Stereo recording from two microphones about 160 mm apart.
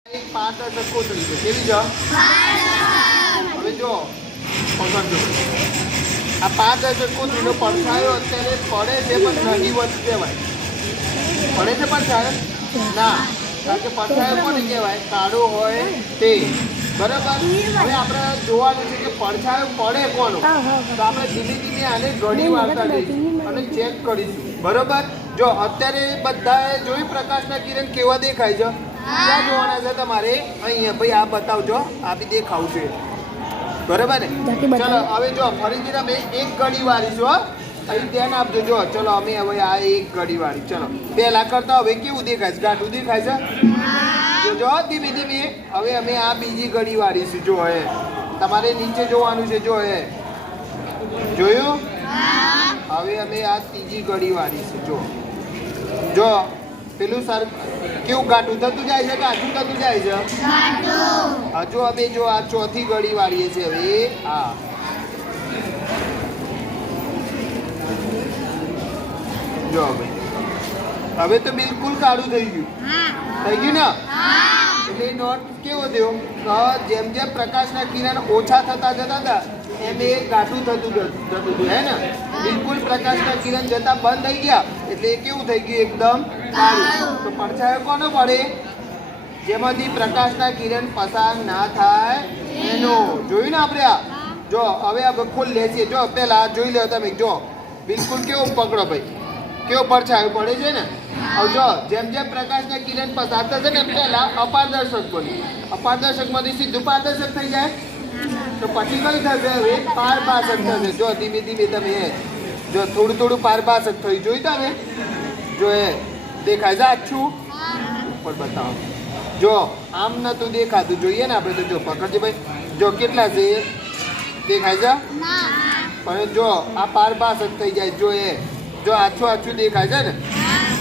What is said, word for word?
એક પારદર્શક કોથળી છે. કેવી છે? હવે જો પકડજો. આ પારદર્શક કોથળીનો પડછાયો અત્યારે પડે છે પણ નહી વસ્તુ કહેવાય. પડે છે પડછાયો ના, કારણ કે પડછાયો કોને કહેવાય? કાળો હોય તે. બરાબર. હવે આપણે જોવાનું છે કે પડછાયો પડે કોનો, તો આપણે ધીમે ધીમે આને ઘડી વાળતા જઈશું અને ચેક કરીશું. બરાબર. જો અત્યારે બધાએ જોઈ પ્રકાશના કિરણ કેવા દેખાય છે? ક્યાં જોવાના છે તમારે? અહીંયા ભાઈ આ બતાવજો, આ બી દેખાવું છે. બરાબર ને? ચલો હવે જો ફરીથી અમે એક ઘડી વાળીશું. અહીં ધ્યાન આપજો. જો ચલો અમે હવે આ એક ઘડી વાળી. ચલો પહેલા કરતા હવે કેવું દેખાય છે? ગાંઠું દેખાય છે? જો ધીમે ધીમે હવે અમે આ બીજી ઘડી વાળીશું. જો હે તમારે નીચે જોવાનું છે. જો હે જોયું? હવે અમે આ ત્રીજી ઘડી વાળીશું. જો જો પેલું સર કેવું ગાંઠું થતું જાય છે? ગાંઠું થતું જાય છે. હજુ અમે જો આ ચોથી ઘડી વાળીએ છીએ. હવે હા જો ભાઈ હવે તો બિલકુલ કાળું થઈ ગયું. થઈ ગયું ને? એટલે નોટ કેવો થયો? જેમ જેમ પ્રકાશના કિરણ ઓછા થતા જતા હતા એમ એ ગાંઠું થતું જતું હતું. હે ને? બિલકુલ પ્રકાશના કિરણ જતા બંધ થઈ ગયા એટલે એ કેવું થઈ ગયું? એકદમ કાળું. તો પડછાયો કોનો પડે? જેમાંથી પ્રકાશના કિરણ પસાર ના થાય એનો. જોયું ને આપણે? આ જો હવે આ ખોલી છીએ. જો પહેલા જોઈ લો તમે. જો બિલકુલ કેવો પકડો ભાઈ, કેવો પડછાયો પડે છે ને? હવે જો જેમ જેમ પ્રકાશના કિરણ પસાર થશે ને પહેલા અપારદર્શક બને. અપારદર્શકમાંથી સીધું પારદર્શક થઈ જાય તો પછી કઈ થશે? હવે પારભાષક થશે. જો ધીમે ધીમે તમે એ જો થોડું થોડું પારભાષક થયું. જોઈ તમે? જો એ દેખાય છે આછું? ઉપર બતાવો. જો આમ નતું દેખાતું. જોઈએ ને આપણે તો. જો પકડજો ભાઈ. જો કેટલા છે દેખાય છે? પણ જો આ પારભાષક થઈ જાય. જો એ જો આછું આછું દેખાય છે ને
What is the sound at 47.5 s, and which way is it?
A man's voice, 10° right (ahead or behind).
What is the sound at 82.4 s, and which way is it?
Speech, 10° right (ahead or behind).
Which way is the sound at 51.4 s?
10° right (ahead or behind).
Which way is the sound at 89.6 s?
5° right (ahead or behind).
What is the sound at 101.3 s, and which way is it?
Speech, 15° left (ahead or behind).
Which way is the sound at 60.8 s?
15° left (ahead or behind).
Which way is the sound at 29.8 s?
10° right (ahead or behind).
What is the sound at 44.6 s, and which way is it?
A man's voice, 5° right (ahead or behind).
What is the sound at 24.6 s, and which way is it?
Speech, 10° right (ahead or behind).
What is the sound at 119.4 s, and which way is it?
A man's voice, 10° right (ahead or behind).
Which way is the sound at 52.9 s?
10° right (ahead or behind).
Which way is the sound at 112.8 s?
10° right (ahead or behind).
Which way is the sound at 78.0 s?
10° right (ahead or behind).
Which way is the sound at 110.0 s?
5° right (ahead or behind).